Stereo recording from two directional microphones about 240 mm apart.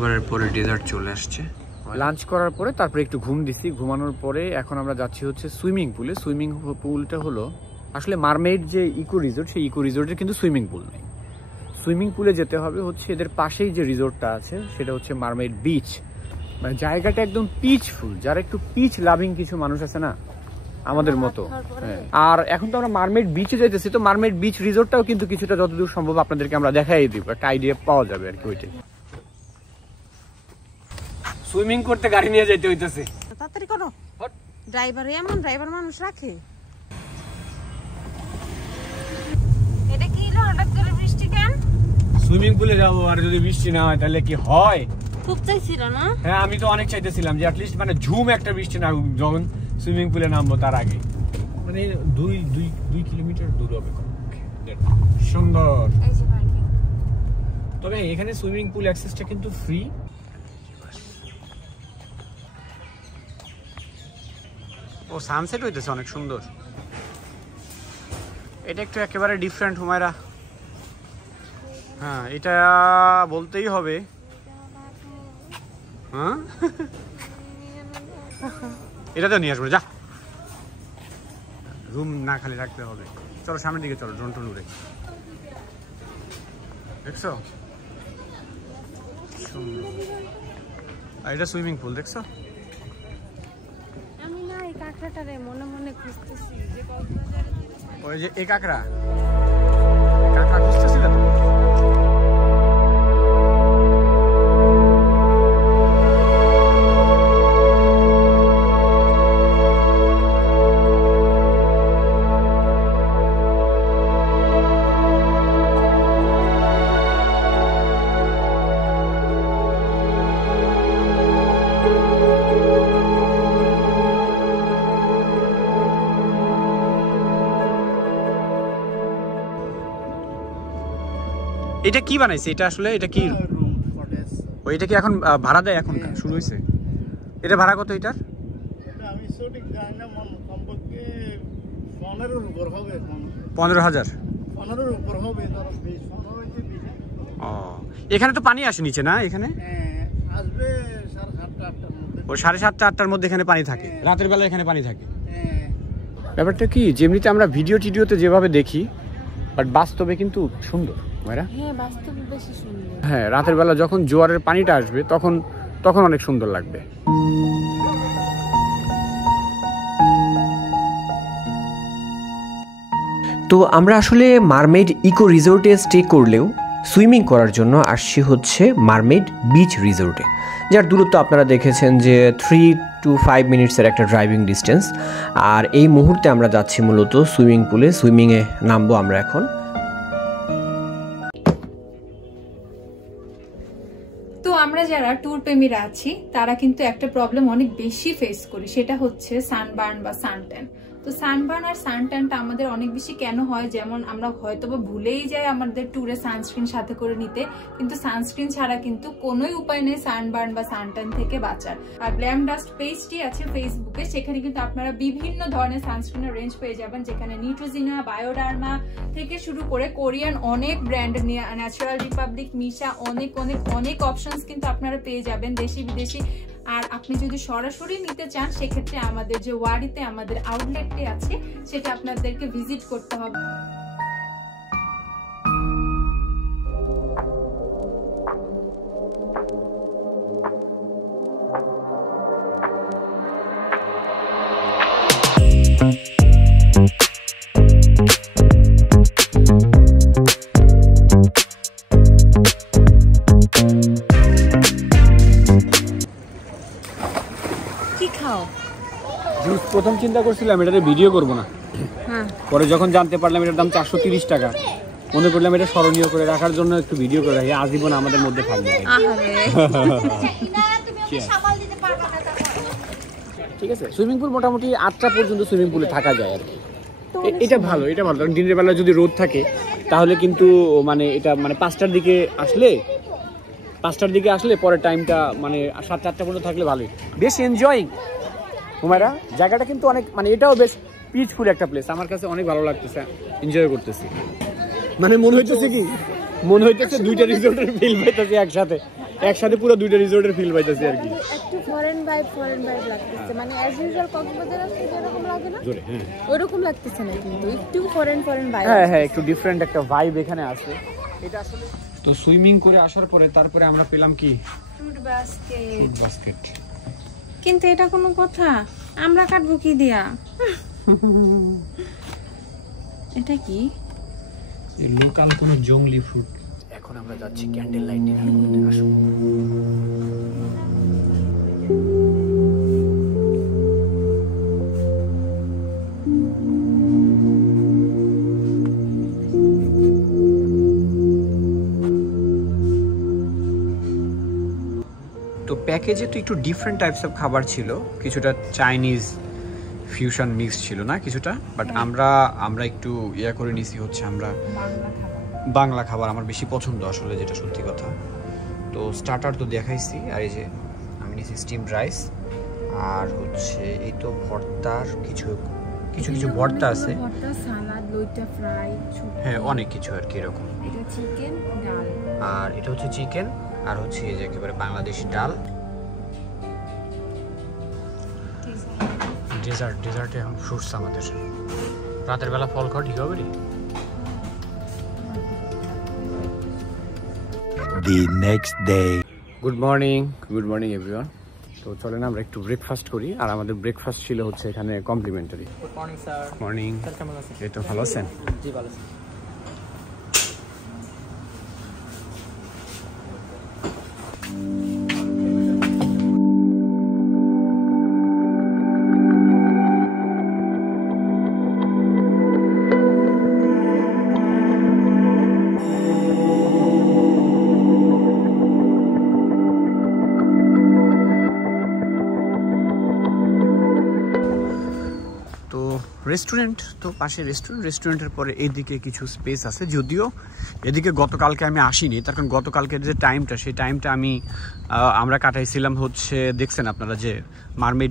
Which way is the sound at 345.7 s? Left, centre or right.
Centre.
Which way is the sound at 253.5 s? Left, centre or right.
Centre.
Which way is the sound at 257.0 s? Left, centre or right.
Centre.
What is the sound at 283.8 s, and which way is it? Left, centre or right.
Speech, centre.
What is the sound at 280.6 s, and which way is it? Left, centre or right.
Speech, centre.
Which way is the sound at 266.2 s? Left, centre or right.
Centre.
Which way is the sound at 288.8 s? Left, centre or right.
Centre.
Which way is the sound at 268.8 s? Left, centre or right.
Centre.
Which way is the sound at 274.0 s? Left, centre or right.
Centre.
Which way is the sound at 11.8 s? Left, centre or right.
Centre.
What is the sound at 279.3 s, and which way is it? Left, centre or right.
Speech, left.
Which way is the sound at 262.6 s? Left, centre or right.
Centre.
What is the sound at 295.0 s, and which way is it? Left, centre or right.
A man's voice, centre.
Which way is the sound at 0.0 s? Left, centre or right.
Centre.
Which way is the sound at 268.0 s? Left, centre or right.
Right.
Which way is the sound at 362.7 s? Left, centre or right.
Centre.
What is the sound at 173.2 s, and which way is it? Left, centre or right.
Speech, centre.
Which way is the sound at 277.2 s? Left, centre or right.
Centre.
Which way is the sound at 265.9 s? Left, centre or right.
Right.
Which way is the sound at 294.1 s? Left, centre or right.
Left.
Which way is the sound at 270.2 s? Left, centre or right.
Right.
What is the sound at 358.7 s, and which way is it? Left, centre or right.
Speech, centre.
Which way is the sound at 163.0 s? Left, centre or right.
Centre.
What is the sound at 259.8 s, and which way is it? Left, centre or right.
Speech, centre.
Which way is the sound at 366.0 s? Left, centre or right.
Centre.